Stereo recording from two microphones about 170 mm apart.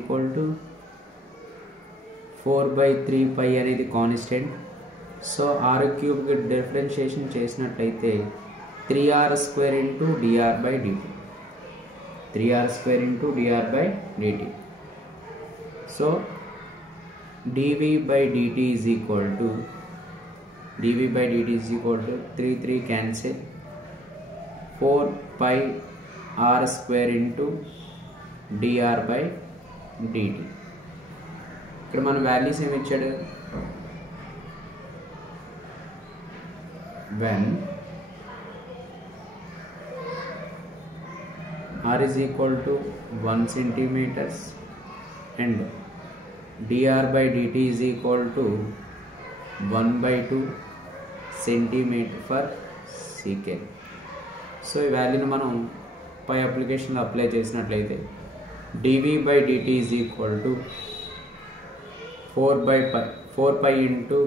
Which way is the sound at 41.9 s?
45° right (ahead or behind).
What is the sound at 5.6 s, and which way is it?
A man's voice, 45° right (ahead or behind).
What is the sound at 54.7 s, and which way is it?
Speech, 40° right (ahead or behind).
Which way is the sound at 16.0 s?
45° right (ahead or behind).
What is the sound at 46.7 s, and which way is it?
Speech, 45° right (ahead or behind).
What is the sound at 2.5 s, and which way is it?
A man's voice, 45° right (ahead or behind).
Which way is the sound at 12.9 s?
45° right (ahead or behind).